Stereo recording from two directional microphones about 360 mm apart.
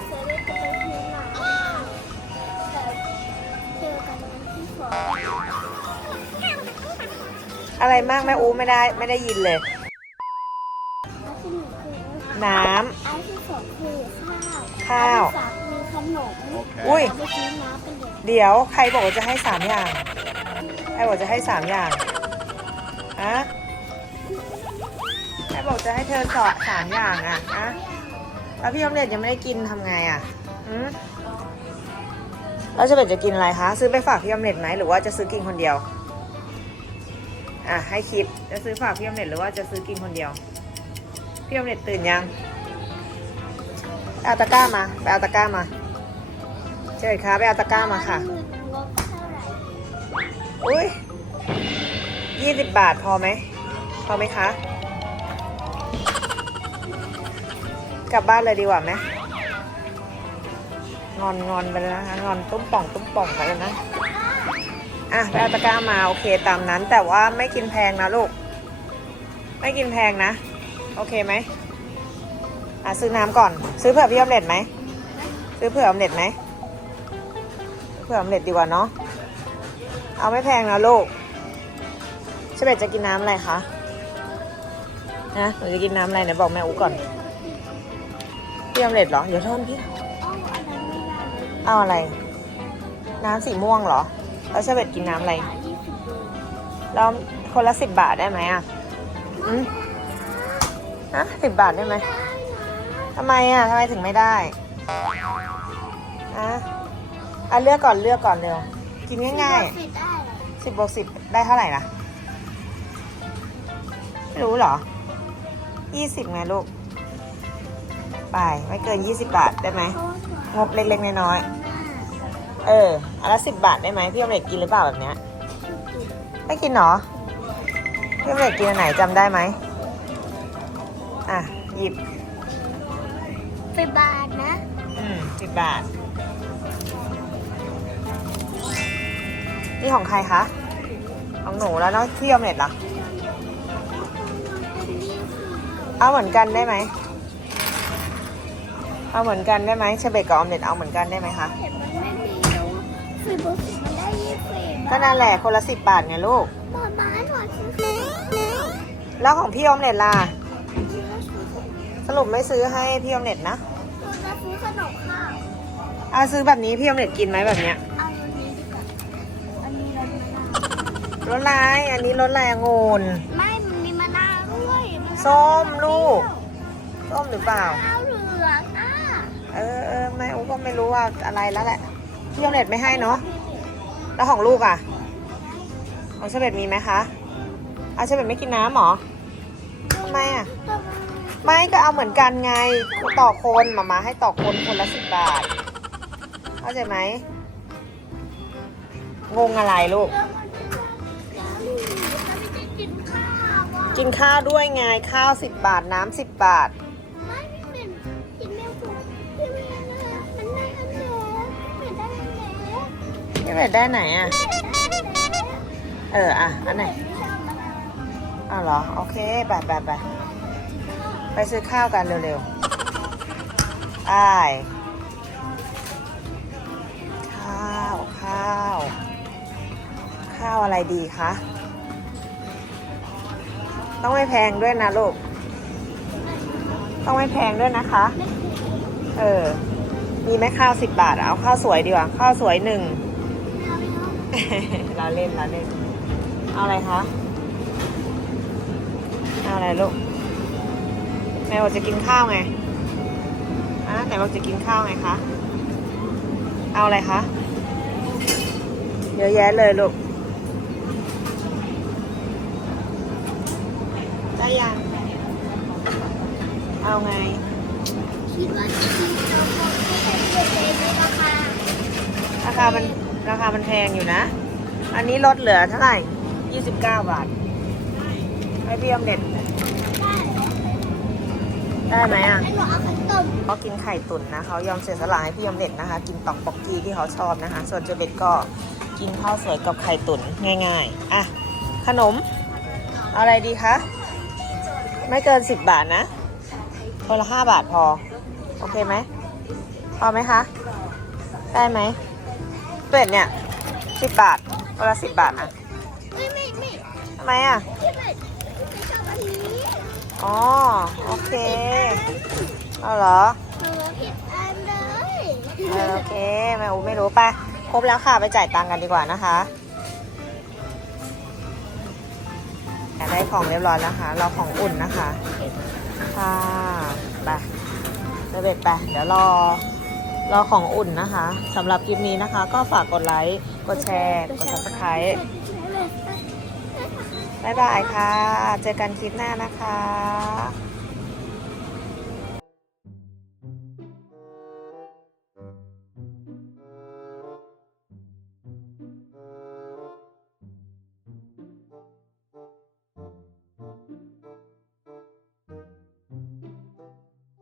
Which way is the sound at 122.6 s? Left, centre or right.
Centre.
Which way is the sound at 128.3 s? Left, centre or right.
Centre.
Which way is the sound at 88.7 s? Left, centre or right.
Centre.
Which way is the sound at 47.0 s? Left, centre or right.
Centre.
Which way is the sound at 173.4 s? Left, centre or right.
Left.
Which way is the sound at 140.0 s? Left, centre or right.
Centre.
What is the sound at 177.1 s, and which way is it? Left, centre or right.
Speech, centre.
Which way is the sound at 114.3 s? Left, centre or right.
Centre.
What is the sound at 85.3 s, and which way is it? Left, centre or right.
A woman's voice, centre.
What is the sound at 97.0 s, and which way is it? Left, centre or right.
Speech, centre.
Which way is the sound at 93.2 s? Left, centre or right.
Centre.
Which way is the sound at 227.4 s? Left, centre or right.
Centre.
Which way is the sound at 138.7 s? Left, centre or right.
Centre.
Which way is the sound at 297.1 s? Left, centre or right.
Centre.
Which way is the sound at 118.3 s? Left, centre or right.
Centre.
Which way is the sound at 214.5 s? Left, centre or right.
Centre.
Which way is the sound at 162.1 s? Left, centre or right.
Centre.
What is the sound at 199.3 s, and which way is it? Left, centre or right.
Speech, centre.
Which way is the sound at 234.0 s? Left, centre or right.
Centre.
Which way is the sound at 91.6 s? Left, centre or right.
Centre.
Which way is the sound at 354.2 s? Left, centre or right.
Centre.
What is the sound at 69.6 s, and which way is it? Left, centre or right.
Speech, centre.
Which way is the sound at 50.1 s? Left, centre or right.
Centre.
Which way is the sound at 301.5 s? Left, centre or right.
Centre.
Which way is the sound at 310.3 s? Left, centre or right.
Centre.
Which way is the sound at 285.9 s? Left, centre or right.
Centre.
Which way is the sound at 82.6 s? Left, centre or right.
Centre.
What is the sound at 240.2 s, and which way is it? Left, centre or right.
Speech, centre.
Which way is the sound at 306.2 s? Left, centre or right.
Centre.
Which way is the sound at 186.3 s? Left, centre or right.
Centre.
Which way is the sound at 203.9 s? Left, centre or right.
Centre.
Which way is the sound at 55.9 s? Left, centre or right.
Centre.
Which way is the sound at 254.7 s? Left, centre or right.
Centre.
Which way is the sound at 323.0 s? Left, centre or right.
Centre.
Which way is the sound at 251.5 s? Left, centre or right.
Centre.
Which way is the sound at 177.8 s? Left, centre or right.
Left.